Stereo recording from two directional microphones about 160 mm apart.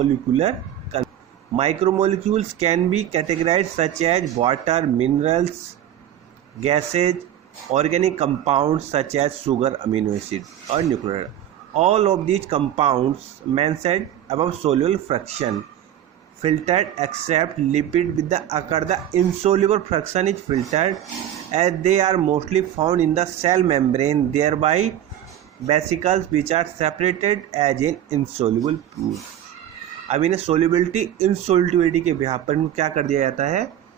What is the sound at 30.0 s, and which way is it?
Speech, 40° right (ahead or behind).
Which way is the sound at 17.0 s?
40° right (ahead or behind).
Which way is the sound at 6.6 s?
40° right (ahead or behind).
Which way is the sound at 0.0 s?
40° right (ahead or behind).